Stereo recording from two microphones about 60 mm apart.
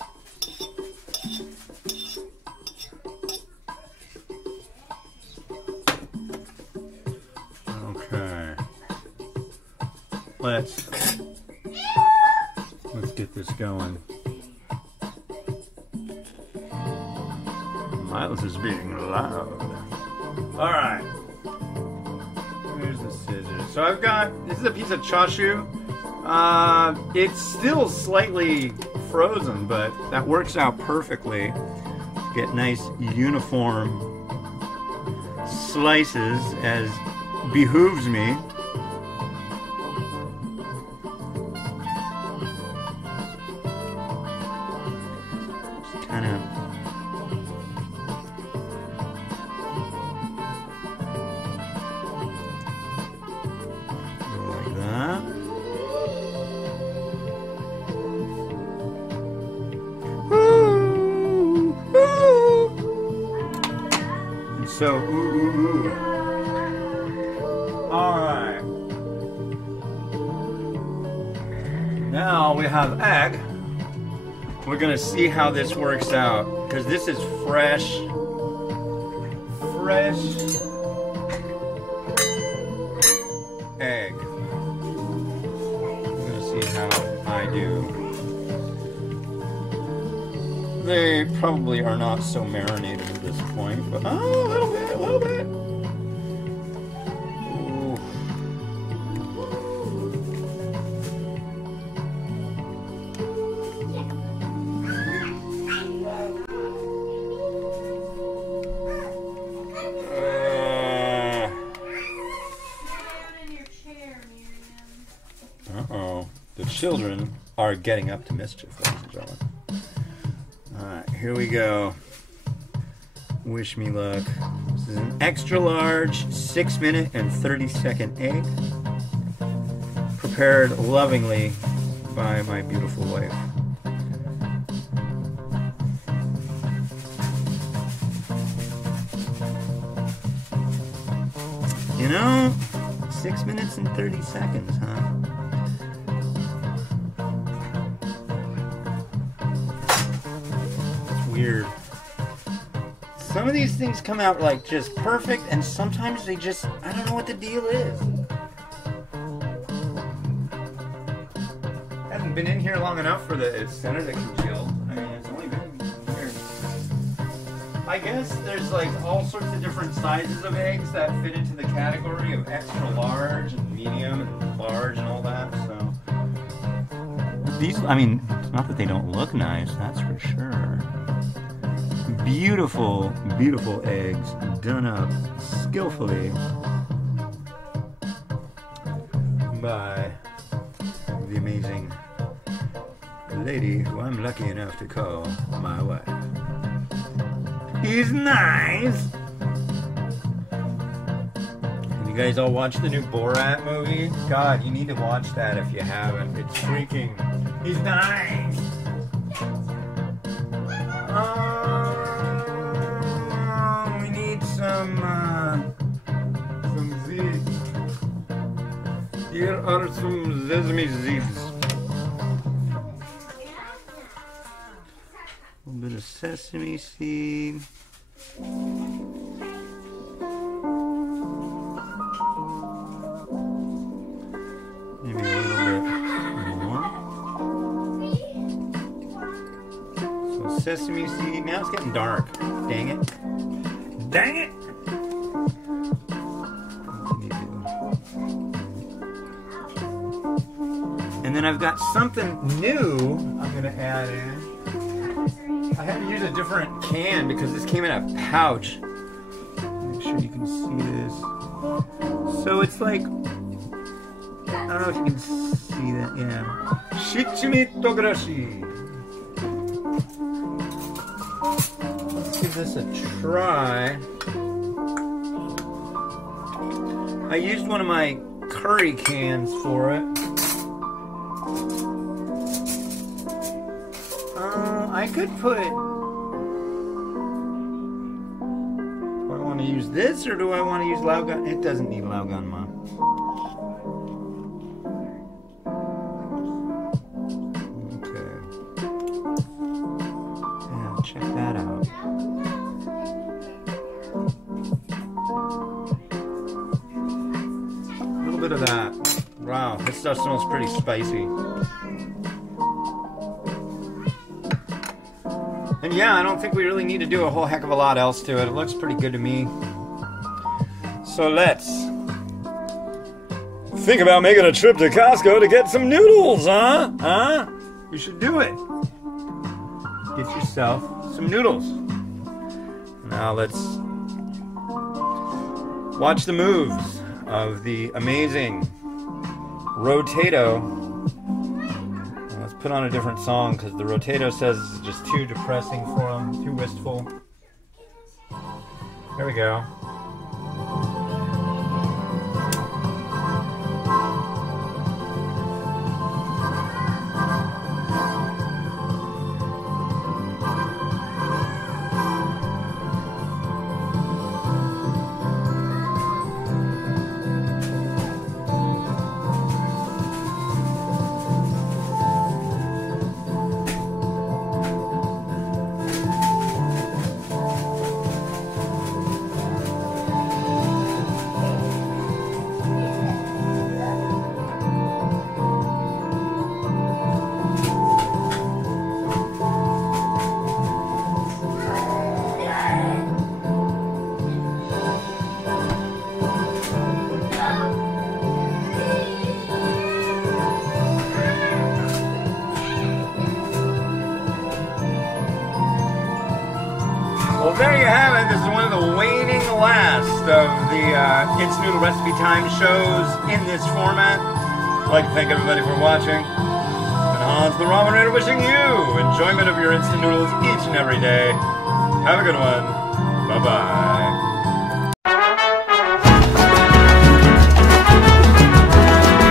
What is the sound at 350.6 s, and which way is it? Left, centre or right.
Music, right.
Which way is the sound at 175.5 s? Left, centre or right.
Right.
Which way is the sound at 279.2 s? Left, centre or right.
Right.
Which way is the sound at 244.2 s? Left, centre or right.
Right.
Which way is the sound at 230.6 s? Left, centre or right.
Right.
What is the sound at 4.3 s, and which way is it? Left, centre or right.
Music, right.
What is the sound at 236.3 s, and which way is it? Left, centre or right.
Music, right.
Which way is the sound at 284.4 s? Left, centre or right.
Right.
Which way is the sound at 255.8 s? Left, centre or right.
Right.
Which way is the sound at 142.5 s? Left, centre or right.
Right.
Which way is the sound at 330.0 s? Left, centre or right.
Right.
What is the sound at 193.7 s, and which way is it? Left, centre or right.
Speech, right.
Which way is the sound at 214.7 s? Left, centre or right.
Right.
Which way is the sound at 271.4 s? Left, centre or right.
Right.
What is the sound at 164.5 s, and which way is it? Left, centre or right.
Music, right.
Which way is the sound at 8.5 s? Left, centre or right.
Right.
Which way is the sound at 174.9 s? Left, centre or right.
Centre.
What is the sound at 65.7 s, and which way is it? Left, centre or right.
Music, right.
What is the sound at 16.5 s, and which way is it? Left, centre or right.
Music, right.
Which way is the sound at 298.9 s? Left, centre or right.
Centre.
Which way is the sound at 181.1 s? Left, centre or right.
Right.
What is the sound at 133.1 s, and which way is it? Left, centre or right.
Speech, centre.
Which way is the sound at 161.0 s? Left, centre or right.
Right.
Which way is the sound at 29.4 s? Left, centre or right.
Centre.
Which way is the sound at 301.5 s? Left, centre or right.
Right.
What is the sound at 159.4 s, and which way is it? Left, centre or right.
Music, right.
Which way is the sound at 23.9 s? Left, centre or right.
Right.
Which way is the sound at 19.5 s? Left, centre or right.
Right.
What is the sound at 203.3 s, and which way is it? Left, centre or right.
Speech, right.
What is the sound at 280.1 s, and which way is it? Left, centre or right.
Music, right.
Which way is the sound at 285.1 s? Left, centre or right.
Right.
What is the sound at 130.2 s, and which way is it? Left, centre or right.
Speech, centre.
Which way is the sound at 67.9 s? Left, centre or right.
Right.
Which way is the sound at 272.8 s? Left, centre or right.
Right.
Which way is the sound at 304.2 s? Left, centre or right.
Right.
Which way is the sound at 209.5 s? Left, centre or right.
Right.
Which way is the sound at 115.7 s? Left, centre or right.
Centre.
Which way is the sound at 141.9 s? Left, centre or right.
Centre.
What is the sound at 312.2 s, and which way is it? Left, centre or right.
Music, right.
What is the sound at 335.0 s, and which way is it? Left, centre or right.
Music, centre.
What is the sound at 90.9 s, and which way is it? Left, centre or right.
Speech, centre.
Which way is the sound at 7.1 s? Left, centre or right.
Right.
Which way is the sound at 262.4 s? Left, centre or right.
Right.